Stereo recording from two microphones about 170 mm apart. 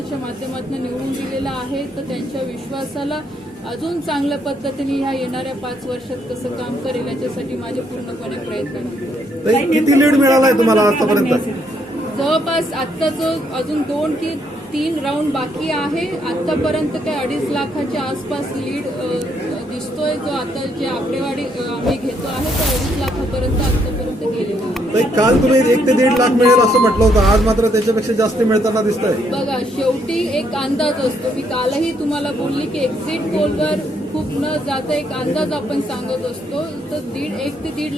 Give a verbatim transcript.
माध्यमातून निवडून दिलेला आहे, तर त्यांच्या विश्वासाला अजून चांगल्या पद्धतीने ह्या येणाऱ्या पाच वर्षात कसं काम करेल याच्यासाठी माझे पूर्णपणे प्रयत्न आहेत. किती लीड मिळालाय तुम्हाला आतापर्यंत? जवळपास आता जो अजून दोन की तीन राऊंड बाकी आहे, आतापर्यंत काही अडीच लाखाच्या आसपास लीड दिसतोय. जो आता जे आकडेवारी आम्ही घेतो आहे तो अडीच लाखापर्यंत आतापर्यंत गेलेला आहे. काल तुम्ही एक ते दीड लाख मिळेल असं म्हटलं होतं, आज मात्र त्याच्यापेक्षा जास्त मिळताना दिसतंय. बघा, शेवटी एक अंदाज असतो. मी कालही तुम्हाला बोलली की एक्झिट पोलवर खूप न जाता एक अंदाज आपण सांगत असतो. तर दीड एक ते दीड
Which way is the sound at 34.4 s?
5° left (ahead or behind).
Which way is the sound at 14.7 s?
Centre (ahead or behind).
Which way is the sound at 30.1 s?
Centre (ahead or behind).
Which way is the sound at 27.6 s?
20° right (ahead or behind).